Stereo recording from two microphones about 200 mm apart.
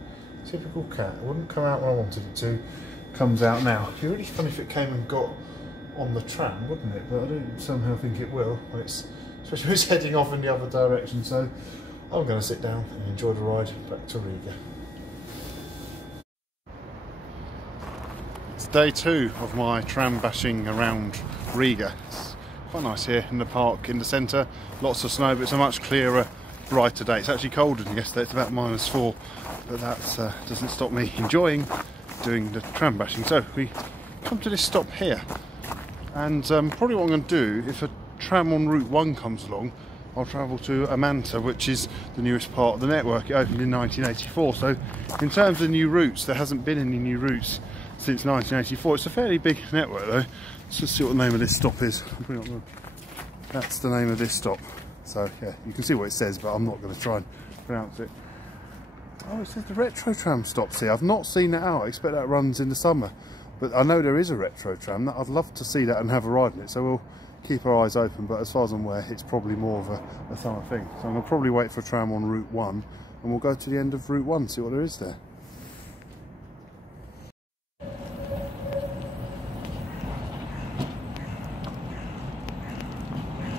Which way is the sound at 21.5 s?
Centre (ahead or behind).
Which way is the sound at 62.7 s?
20° left (ahead or behind).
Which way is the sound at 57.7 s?
5° left (ahead or behind).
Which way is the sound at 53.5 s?
15° left (ahead or behind).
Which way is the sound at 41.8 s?
Centre (ahead or behind).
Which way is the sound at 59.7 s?
15° left (ahead or behind).